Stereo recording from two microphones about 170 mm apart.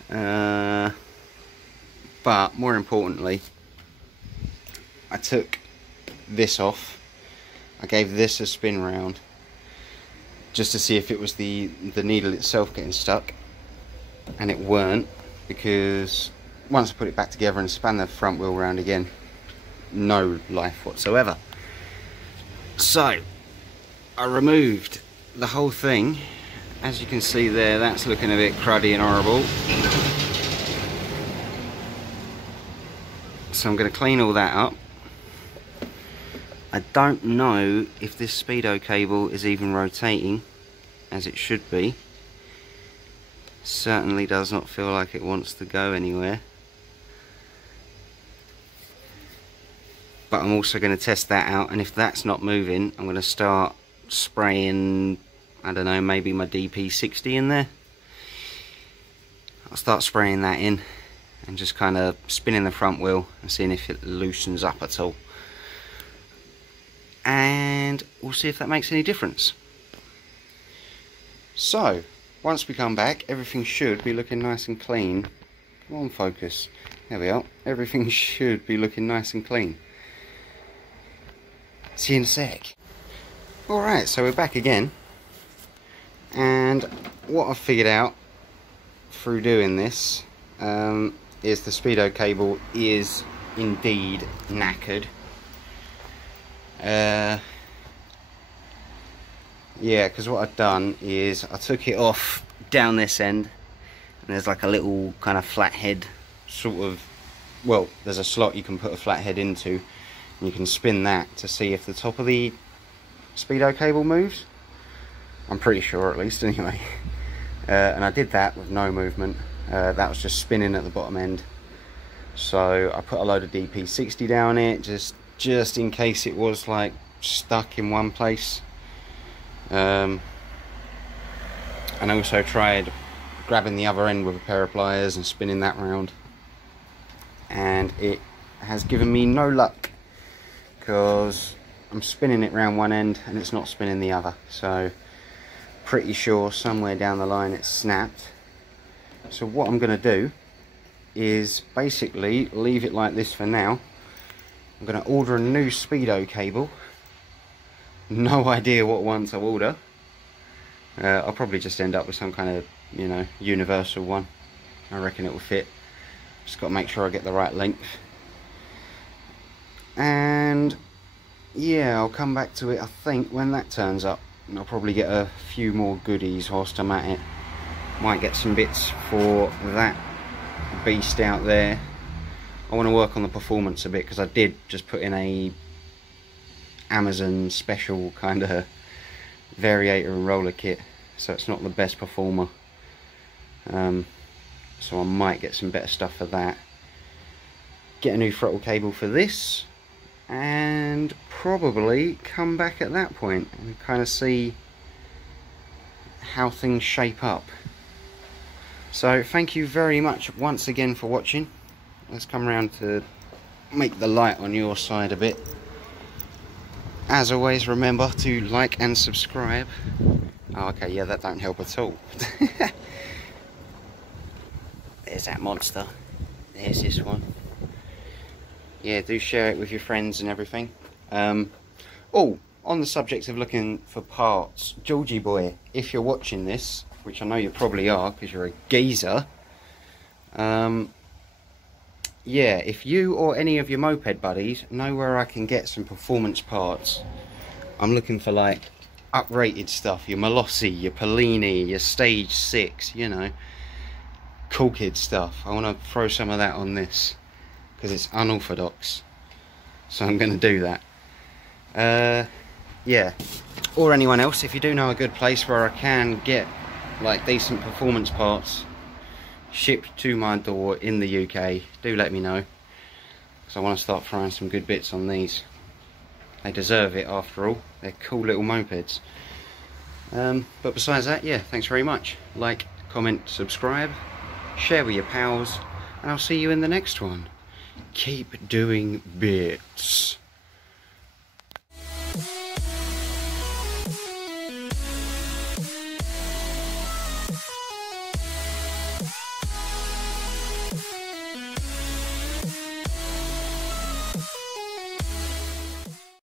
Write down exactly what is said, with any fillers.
Uh, but more importantly, I took this off. I gave this a spin round just to see if it was the the needle itself getting stuck, and it weren't, because once I put it back together and span the front wheel round again, no life whatsoever. So I removed the whole thing. As you can see there, that's looking a bit cruddy and horrible. So I'm going to clean all that up. I don't know if this speedo cable is even rotating as it should be. Certainly does not feel like it wants to go anywhere. But I'm also going to test that out, and if that's not moving, I'm going to start spraying, I don't know, maybe my D P sixty in there. I'll start spraying that in and just kind of spinning the front wheel and seeing if it loosens up at all. And we'll see if that makes any difference. So, once we come back, everything should be looking nice and clean. Come on, focus. There we are. Everything should be looking nice and clean. See you in a sec. Alright, so we're back again. And what I've figured out through doing this um, is the speedo cable is indeed knackered. Uh, yeah, because what I've done is I took it off down this end, and there's like a little kind of flathead sort of, well, there's a slot you can put a flathead into, and you can spin that to see if the top of the speedo cable moves. I'm pretty sure, at least, anyway. Uh, and I did that with no movement. Uh, that was just spinning at the bottom end. So I put a load of D P sixty down it, just just in case it was like stuck in one place. Um, and I also tried grabbing the other end with a pair of pliers and spinning that round. And it has given me no luck, because I'm spinning it round one end and it's not spinning the other. So pretty sure somewhere down the line it's snapped. So what I'm going to do is basically leave it like this for now. I'm going to order a new speedo cable, No idea what ones I'll order. Uh, I'll probably just end up with some kind of, you know, universal one. I reckon it will fit. Just got to make sure I get the right length. And yeah, I'll come back to it, I think, when that turns up. And I'll probably get a few more goodies whilst I'm at it. Might get some bits for that beast out there. I want to work on the performance a bit, because I did just put in a Amazon special kind of variator and roller kit, so it's not the best performer. Um, so I might get some better stuff for that. Get a new throttle cable for this, and probably come back at that point and kind of see how things shape up. So thank you very much once again for watching. Let's come around to make the light on your side a bit. As always, remember to like and subscribe. Oh, okay, yeah, that don't help at all. There's that monster. There's this one. Yeah, do share it with your friends and everything. Um, oh, on the subject of looking for parts, Georgie boy, if you're watching this, which I know you probably are because you're a geezer, um, yeah, if you or any of your moped buddies know where I can get some performance parts, I'm looking for like uprated stuff, your Malossi, your Polini, your Stage six, you know, cool kid stuff. I want to throw some of that on this because it's unorthodox, so I'm going to do that. Uh, yeah, or anyone else, if you do know a good place where I can get like decent performance parts shipped to my door in the U K, do let me know, because I want to start throwing some good bits on these. They deserve it after all. They're cool little mopeds. Um, but besides that, yeah, thanks very much. Like, comment, subscribe, share with your pals, and I'll see you in the next one. Keep doing bits.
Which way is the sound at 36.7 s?
15° left (ahead or behind).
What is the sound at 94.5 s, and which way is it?
Speech, 10° left (ahead or behind).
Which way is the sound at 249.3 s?
Centre (ahead or behind).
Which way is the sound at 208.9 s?
5° left (ahead or behind).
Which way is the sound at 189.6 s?
5° left (ahead or behind).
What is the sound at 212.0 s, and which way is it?
Speech, 20° left (ahead or behind).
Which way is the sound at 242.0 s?
5° left (ahead or behind).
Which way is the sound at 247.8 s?
75° left (ahead or behind).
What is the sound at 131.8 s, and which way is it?
Speech, 5° left (ahead or behind).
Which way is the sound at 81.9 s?
5° left (ahead or behind).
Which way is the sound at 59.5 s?
Centre (ahead or behind).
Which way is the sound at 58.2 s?
5° left (ahead or behind).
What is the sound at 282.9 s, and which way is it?
Speech, 5° left (ahead or behind).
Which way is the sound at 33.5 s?
5° left (ahead or behind).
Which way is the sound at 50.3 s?
5° left (ahead or behind).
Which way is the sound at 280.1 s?
15° right (ahead or behind).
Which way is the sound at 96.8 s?
Centre (ahead or behind).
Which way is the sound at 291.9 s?
Centre (ahead or behind).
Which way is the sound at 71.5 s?
Centre (ahead or behind).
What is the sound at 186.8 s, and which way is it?
Speech, centre (ahead or behind).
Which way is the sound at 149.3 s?
5° left (ahead or behind).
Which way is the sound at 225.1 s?
10° left (ahead or behind).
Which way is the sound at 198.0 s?
5° left (ahead or behind).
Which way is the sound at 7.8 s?
Centre (ahead or behind).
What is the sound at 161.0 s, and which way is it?
Speech, 5° left (ahead or behind).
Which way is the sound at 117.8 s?
10° left (ahead or behind).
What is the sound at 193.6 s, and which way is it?
Speech, 10° left (ahead or behind).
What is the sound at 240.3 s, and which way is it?
Speech, centre (ahead or behind).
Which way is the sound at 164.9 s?
5° left (ahead or behind).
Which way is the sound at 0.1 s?
Centre (ahead or behind).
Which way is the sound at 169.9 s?
5° left (ahead or behind).